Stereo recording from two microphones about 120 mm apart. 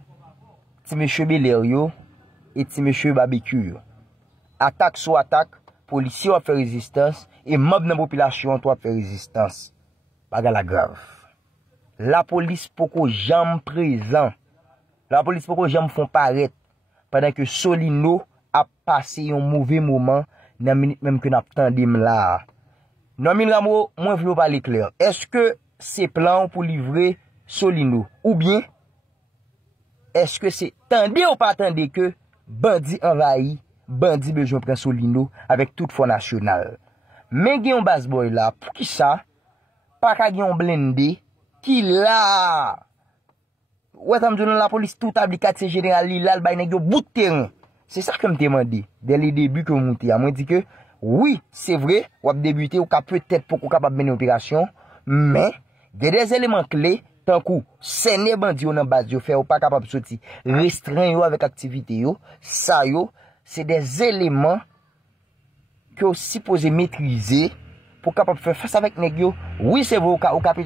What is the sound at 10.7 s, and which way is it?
Speech, 30° right (ahead or behind).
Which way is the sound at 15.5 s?
Centre (ahead or behind).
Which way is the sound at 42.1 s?
25° right (ahead or behind).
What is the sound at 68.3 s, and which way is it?
A man's voice, centre (ahead or behind).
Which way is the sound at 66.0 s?
5° right (ahead or behind).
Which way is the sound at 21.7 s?
15° right (ahead or behind).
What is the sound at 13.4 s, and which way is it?
Speech, 5° left (ahead or behind).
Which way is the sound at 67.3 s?
30° right (ahead or behind).